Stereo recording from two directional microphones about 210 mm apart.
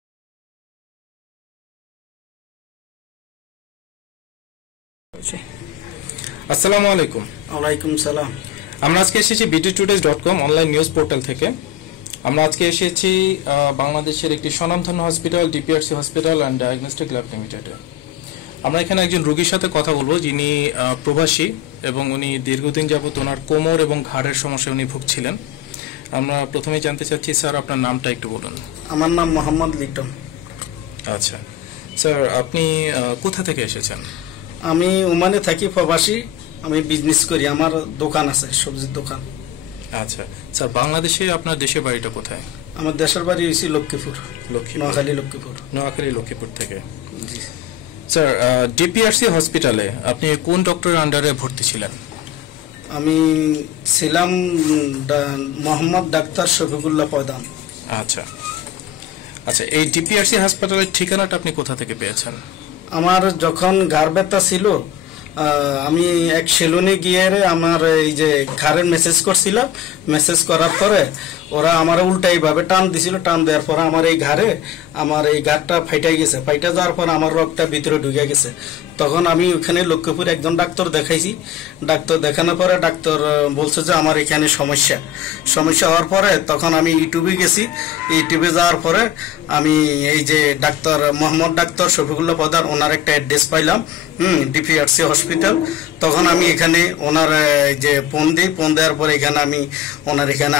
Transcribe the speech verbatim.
আসসালামু আলাইকুম। ওয়ালাইকুম সালাম। আমরা আজকে এসেছি BD today's dot com online news portal থেকে। আমরা আজকে এসেছি বাংলাদেশের একটি স্বনামধন্য hospital DPRC hospital and diagnostic lab লিমিটেডে। আমরা এখানে একজন রোগীর সাথে কথা বলবো যিনি প্রবাসী এবং উনি দীর্ঘদিন যাবত ওনার কোমর এবং ঘাড়ের সমস্যায় উনি ভুগছিলেন। আমরা প্রথমে জানতে চাচ্ছি স্যার আপনার নামটা একটু বলুন। আমার নাম মোহাম্মদ লিটন। আচ্ছা স্যার, আপনি কোথা থেকে এসেছেন? আমি ওমানে থাকি, প্রবাসী, আমি বিজনেস করি, আমার দোকান আছে, সবজির দোকান। আচ্ছা স্যার, বাংলাদেশে আপনার দেশের বাড়িটা কোথায়? আমার দেশের বাড়ি হচ্ছে লক্ষ্মীপুর, নোয়াখালী লক্ষ্মীপুর। নোয়াখালী লক্ষ্মীপুর থেকে। জি স্যার, ডিপিআরসি হসপিটালে আপনি কোন ডক্টরের আন্ডারে ভর্তি ছিলেন? আমি ছিলাম মোহাম্মদ ডাক্তার শফিকুল্লাহ প্রধান। আচ্ছা আচ্ছা, এই ডিপিআরসি হাসপাতালের ঠিকানাটা আপনি কোথা থেকে পেয়েছেন? আমার যখন ঘাড় ব্যথা ছিল, আমি এক সেলুনে গিয়ে আমার এই যে ঘাড়ের মেসেজ করছিলাম। মেসেজ করার পরে ওরা আমার উল্টা এইভাবে টান দিছিল। টান দেওয়ার পরে আমার এই ঘাড়ে আমার এই ঘাড়টা ফাইটাই গেছে। ফাইটা যাওয়ার পর আমার রক্তটা ভিতরে ঢুকে গেছে। তখন আমি ওখানে লক্ষ্মীপুরে একজন ডাক্তার দেখাইছি। ডাক্তার দেখানোর পরে ডাক্তার বলছে যে আমার এখানে সমস্যা সমস্যা হওয়ার পরে তখন আমি ইউটিউবে গেছি। ইউটিউবে যাওয়ার পরে আমি এই যে ডাক্তার মোহাম্মদ ডাক্তার শফিকুল্লাহ প্রধান ওনার একটা অ্যাড্রেস পাইলাম, হুম ডিপিআরসি হসপিটাল। তখন আমি এখানে ওনার যে ফোন দিই, ফোন দেওয়ার পরে এখানে আমি ওনার এখানে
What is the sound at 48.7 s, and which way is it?
A man's voice, 45° left (ahead or behind).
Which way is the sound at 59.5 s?
40° left (ahead or behind).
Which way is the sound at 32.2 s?
40° left (ahead or behind).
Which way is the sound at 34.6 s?
Centre (ahead or behind).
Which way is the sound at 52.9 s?
Centre (ahead or behind).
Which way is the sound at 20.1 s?
50° left (ahead or behind).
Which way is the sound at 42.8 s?
Centre (ahead or behind).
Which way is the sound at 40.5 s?
45° left (ahead or behind).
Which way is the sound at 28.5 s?
Centre (ahead or behind).